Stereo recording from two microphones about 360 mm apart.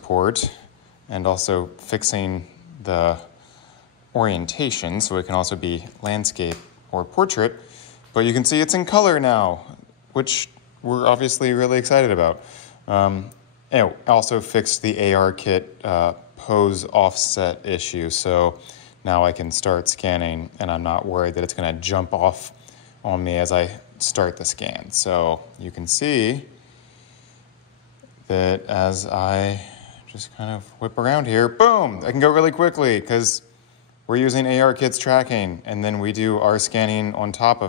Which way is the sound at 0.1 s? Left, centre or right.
Centre.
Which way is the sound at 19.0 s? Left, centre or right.
Centre.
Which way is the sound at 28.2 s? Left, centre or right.
Centre.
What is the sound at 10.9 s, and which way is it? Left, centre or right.
Speech, centre.